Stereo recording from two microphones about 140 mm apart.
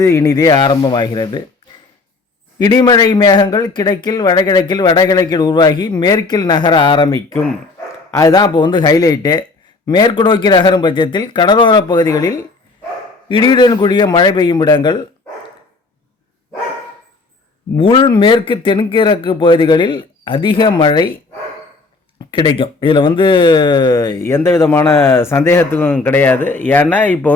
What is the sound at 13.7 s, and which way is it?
Speech, 30° left (ahead or behind).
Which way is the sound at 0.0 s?
25° left (ahead or behind).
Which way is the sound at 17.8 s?
40° left (ahead or behind).